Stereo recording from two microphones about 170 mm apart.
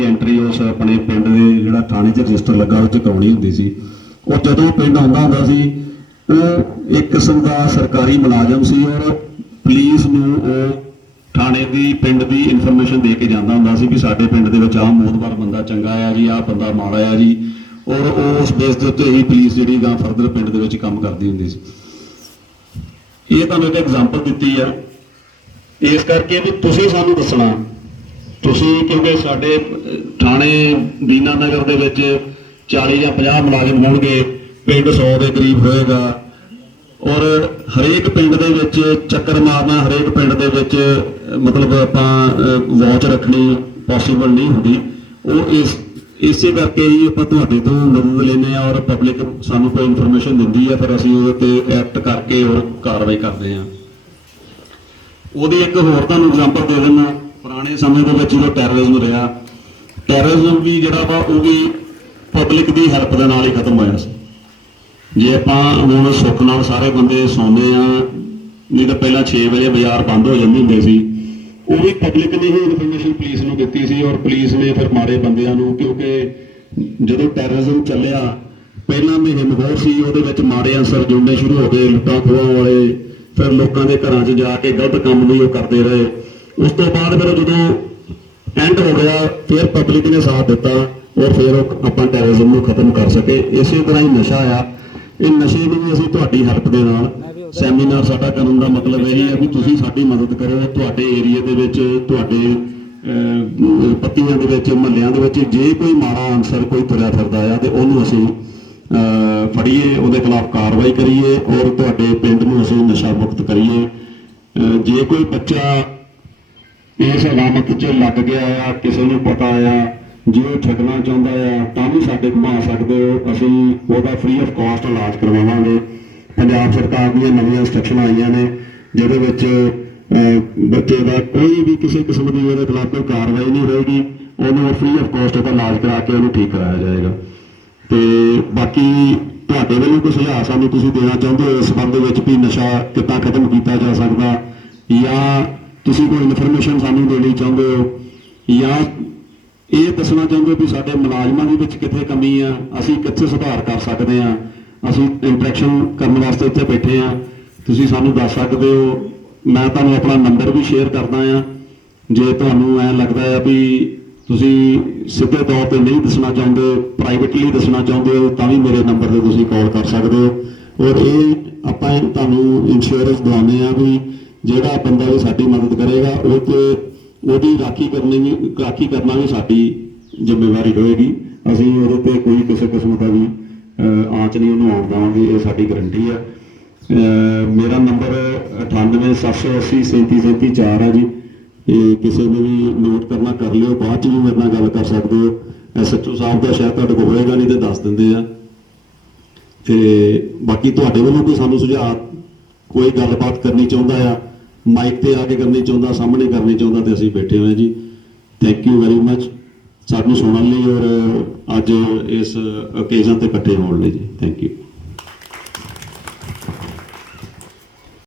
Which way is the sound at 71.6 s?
70° right (ahead or behind).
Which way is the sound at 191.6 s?
45° right (ahead or behind).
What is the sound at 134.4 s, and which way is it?
Music, 15° right (ahead or behind).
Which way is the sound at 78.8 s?
25° right (ahead or behind).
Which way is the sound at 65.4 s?
35° right (ahead or behind).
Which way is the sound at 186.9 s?
45° right (ahead or behind).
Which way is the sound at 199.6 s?
25° right (ahead or behind).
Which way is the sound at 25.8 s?
50° right (ahead or behind).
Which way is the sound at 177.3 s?
30° right (ahead or behind).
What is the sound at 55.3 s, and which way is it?
A man's voice, 35° right (ahead or behind).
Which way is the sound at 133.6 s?
20° right (ahead or behind).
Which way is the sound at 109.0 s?
25° right (ahead or behind).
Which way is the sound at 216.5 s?
60° right (ahead or behind).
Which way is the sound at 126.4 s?
55° right (ahead or behind).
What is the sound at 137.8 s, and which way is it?
A man's voice, 40° right (ahead or behind).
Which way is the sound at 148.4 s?
35° right (ahead or behind).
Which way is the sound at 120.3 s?
35° right (ahead or behind).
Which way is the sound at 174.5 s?
25° right (ahead or behind).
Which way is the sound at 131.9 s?
35° right (ahead or behind).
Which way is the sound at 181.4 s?
55° right (ahead or behind).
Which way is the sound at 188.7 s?
45° right (ahead or behind).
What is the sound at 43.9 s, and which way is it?
A man's voice, 30° right (ahead or behind).